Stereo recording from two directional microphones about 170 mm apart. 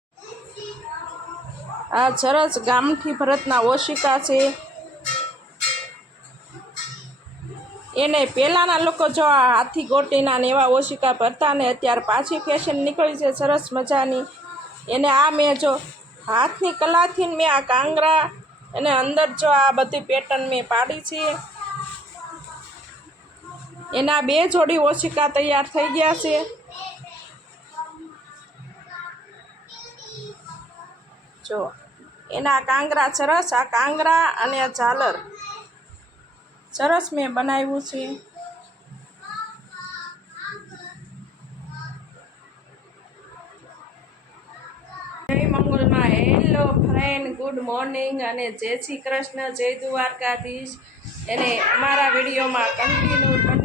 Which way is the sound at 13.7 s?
15° right (ahead or behind).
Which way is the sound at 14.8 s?
30° right (ahead or behind).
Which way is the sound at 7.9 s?
35° right (ahead or behind).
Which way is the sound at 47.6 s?
10° right (ahead or behind).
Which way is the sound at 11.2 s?
35° right (ahead or behind).